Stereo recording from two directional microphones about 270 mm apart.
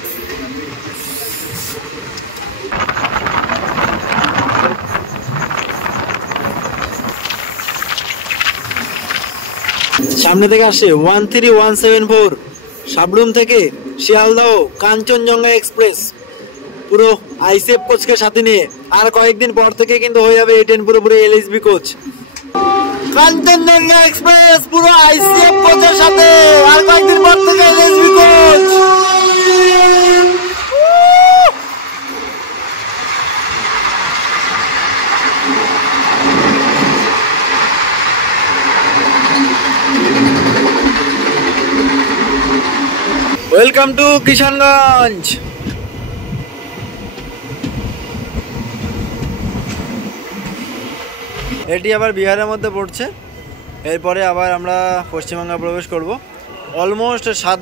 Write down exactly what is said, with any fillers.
সামনে থেকে আসে one three one seven four Sabroom থেকে শিয়ালদহ কাঞ্চনজঙ্ঘা এক্সপ্রেস পুরো আইসিএফ কোচকে সাথে নিয়ে আর কয়েকদিন পর থেকে কিন্তু হয়ে যাবে এই ট্রেন পুরোপুরি এলএসবি কোচ। কাঞ্চনজঙ্ঘা এক্সপ্রেস পুরো আইসিএফ কোচের সাথে আর কয়েকদিন পর থেকে LSB coach. Welcome to Kishanganj. এটি আবার বিহারের মধ্যে পড়ছে, এরপরে আবার আমরা পশ্চিমবঙ্গে প্রবেশ করব। অলমোস্ট সাত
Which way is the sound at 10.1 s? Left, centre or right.
Left.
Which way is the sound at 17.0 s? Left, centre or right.
Left.